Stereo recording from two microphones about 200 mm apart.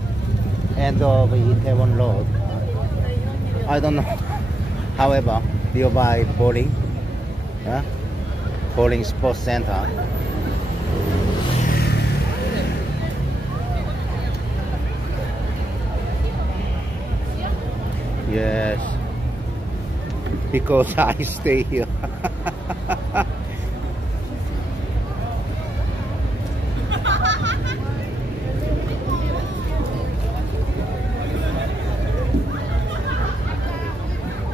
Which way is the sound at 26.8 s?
65° right (ahead or behind).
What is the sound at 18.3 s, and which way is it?
Speech, 5° left (ahead or behind).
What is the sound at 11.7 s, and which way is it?
Vehicle, 50° left (ahead or behind).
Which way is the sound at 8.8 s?
Centre (ahead or behind).